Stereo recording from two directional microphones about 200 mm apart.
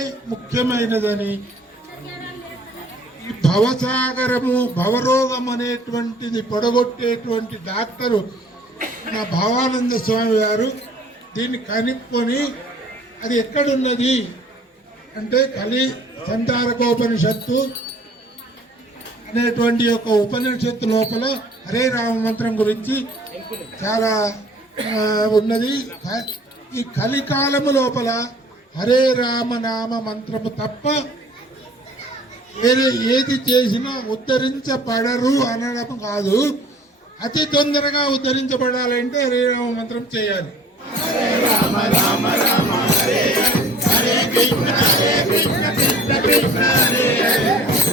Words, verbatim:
ముఖ్యమైనదని, ఈ భవసాగరము భవరోగం అనేటువంటిది పొడగొట్టేటువంటి డాక్టరు నా భావానంద స్వామి గారు దీన్ని కనుక్కొని అది ఎక్కడున్నది అంటే కలి సంతారకోపనిషత్తు అనేటువంటి ఒక ఉపనిషత్తు లోపల హరే రామ మంత్రం గురించి చాలా ఉన్నది. ఈ కలికాలము లోపల హరే రామ నామ మంత్రము తప్ప వేరే ఏది చేసినా ఉద్ధరించబడరు అనడం కాదు, అతి తొందరగా ఉద్ధరించబడాలంటే హరే రామ మంత్రం చేయాలి. హరే రామ రామ రామ హరే హరే కృష్ణ హరే కృష్ణ కృష్ణ కృష్ణ హరే హరే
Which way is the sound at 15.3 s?
50° left (ahead or behind).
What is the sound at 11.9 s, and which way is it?
A man's voice, 50° left (ahead or behind).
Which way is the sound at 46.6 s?
10° left (ahead or behind).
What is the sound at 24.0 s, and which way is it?
A woman's voice, 15° left (ahead or behind).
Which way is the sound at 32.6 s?
20° left (ahead or behind).